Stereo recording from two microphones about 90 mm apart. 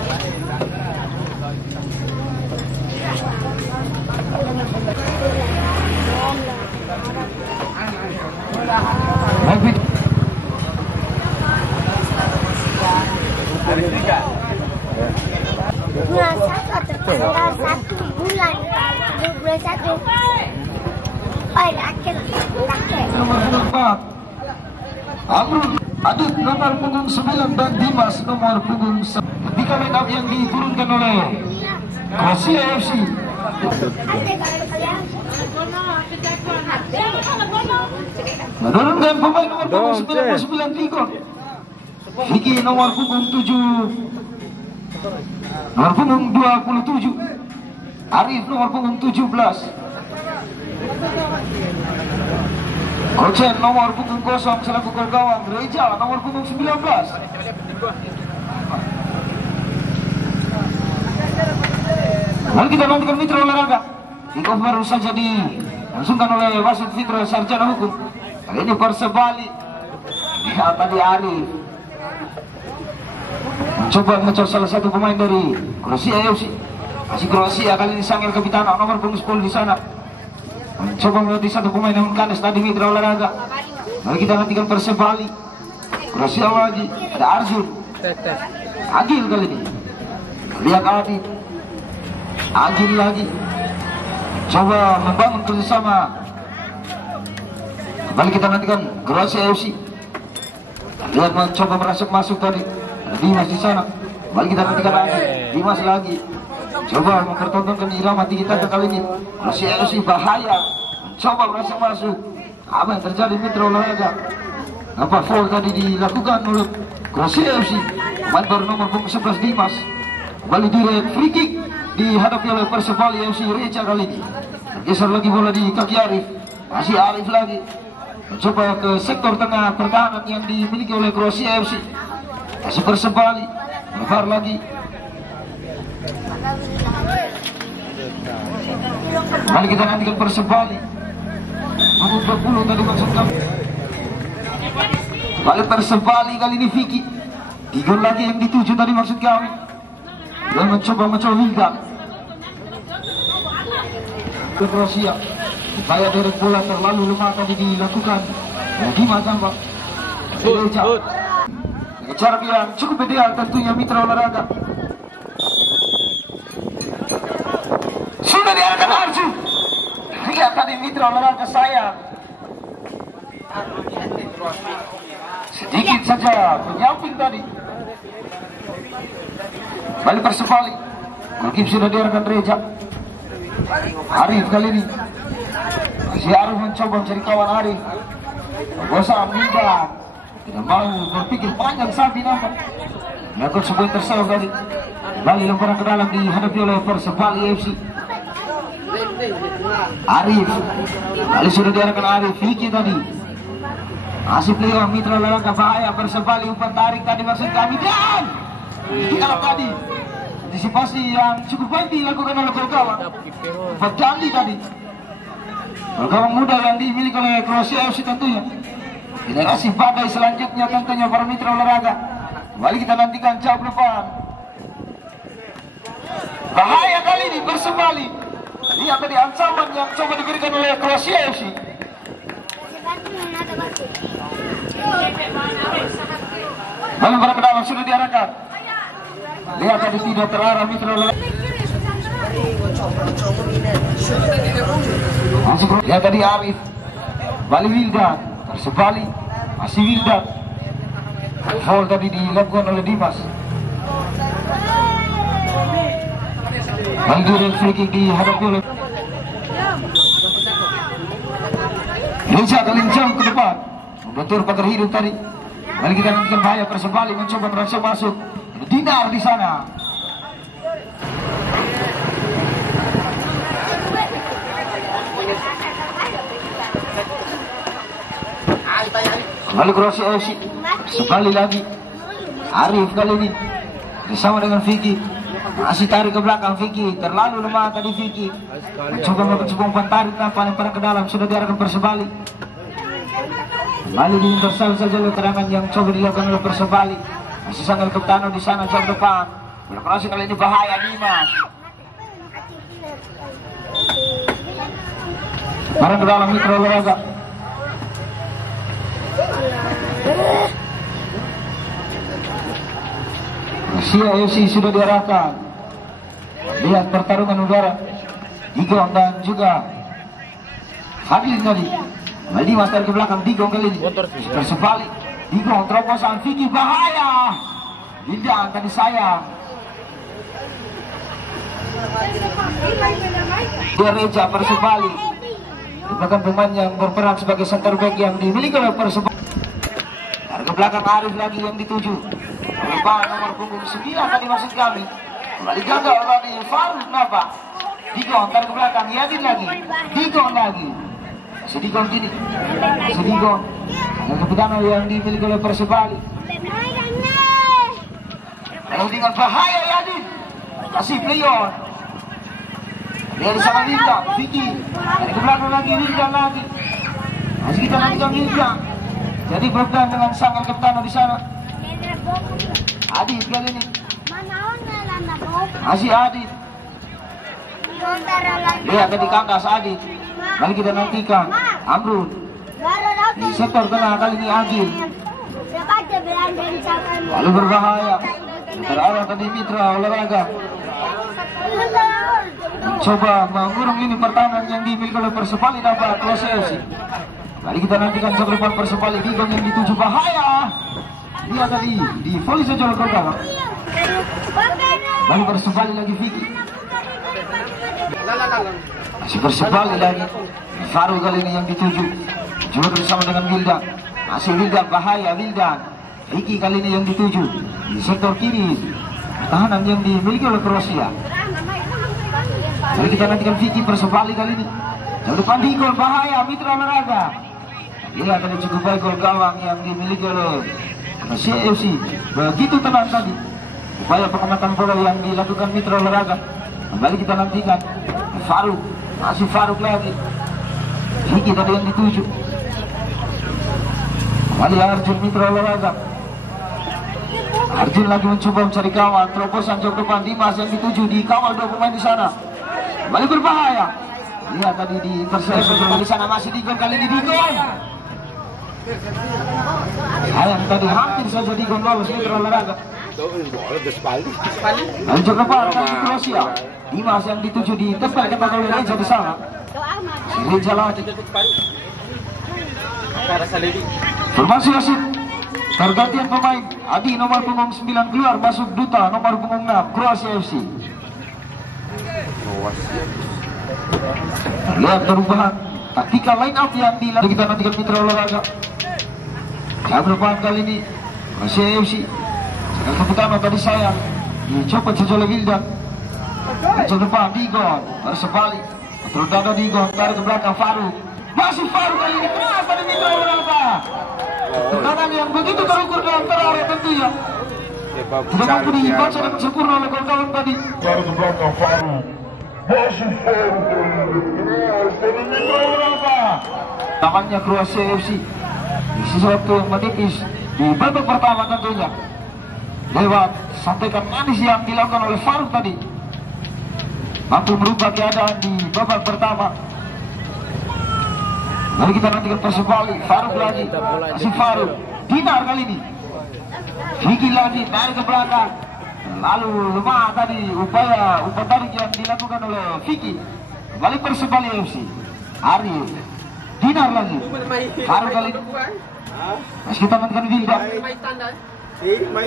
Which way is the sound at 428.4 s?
15° right (ahead or behind).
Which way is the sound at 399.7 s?
25° left (ahead or behind).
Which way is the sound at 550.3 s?
25° right (ahead or behind).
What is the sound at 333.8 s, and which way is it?
A man's voice, 10° right (ahead or behind).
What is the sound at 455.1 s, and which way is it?
A man's voice, 15° left (ahead or behind).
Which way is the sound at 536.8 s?
20° left (ahead or behind).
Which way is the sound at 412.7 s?
20° right (ahead or behind).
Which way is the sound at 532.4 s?
15° left (ahead or behind).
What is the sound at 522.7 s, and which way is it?
A man's voice, 15° right (ahead or behind).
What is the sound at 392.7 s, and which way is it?
A man's voice, 15° right (ahead or behind).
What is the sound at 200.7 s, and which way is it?
A man's voice, 20° right (ahead or behind).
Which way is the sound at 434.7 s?
20° left (ahead or behind).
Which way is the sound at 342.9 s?
15° left (ahead or behind).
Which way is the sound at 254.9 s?
20° right (ahead or behind).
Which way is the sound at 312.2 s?
20° left (ahead or behind).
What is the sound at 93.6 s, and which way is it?
Vehicle, 20° left (ahead or behind).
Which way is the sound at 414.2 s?
20° left (ahead or behind).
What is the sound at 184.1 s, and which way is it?
A man's voice, 20° right (ahead or behind).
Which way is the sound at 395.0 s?
20° left (ahead or behind).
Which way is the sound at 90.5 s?
15° right (ahead or behind).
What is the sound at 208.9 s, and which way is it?
A man's voice, 25° right (ahead or behind).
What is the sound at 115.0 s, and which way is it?
A man's voice, 15° right (ahead or behind).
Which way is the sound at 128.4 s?
10° left (ahead or behind).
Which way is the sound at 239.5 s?
20° right (ahead or behind).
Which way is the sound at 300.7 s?
20° left (ahead or behind).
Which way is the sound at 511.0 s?
20° left (ahead or behind).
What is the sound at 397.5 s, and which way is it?
A man's voice, 20° left (ahead or behind).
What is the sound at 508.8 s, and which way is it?
A man's voice, 15° left (ahead or behind).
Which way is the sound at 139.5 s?
20° left (ahead or behind).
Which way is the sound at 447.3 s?
20° right (ahead or behind).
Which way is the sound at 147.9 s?
5° right (ahead or behind).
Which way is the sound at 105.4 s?
35° right (ahead or behind).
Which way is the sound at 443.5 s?
20° right (ahead or behind).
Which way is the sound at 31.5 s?
25° right (ahead or behind).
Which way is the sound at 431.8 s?
20° right (ahead or behind).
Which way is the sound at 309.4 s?
20° left (ahead or behind).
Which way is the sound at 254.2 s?
20° right (ahead or behind).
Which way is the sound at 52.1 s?
20° left (ahead or behind).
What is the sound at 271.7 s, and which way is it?
Vehicle, 20° right (ahead or behind).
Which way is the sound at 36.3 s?
20° left (ahead or behind).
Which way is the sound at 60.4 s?
20° right (ahead or behind).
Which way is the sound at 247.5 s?
10° right (ahead or behind).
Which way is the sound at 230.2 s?
15° right (ahead or behind).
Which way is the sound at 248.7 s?
5° right (ahead or behind).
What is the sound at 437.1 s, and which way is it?
A man's voice, 20° left (ahead or behind).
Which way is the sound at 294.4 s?
20° left (ahead or behind).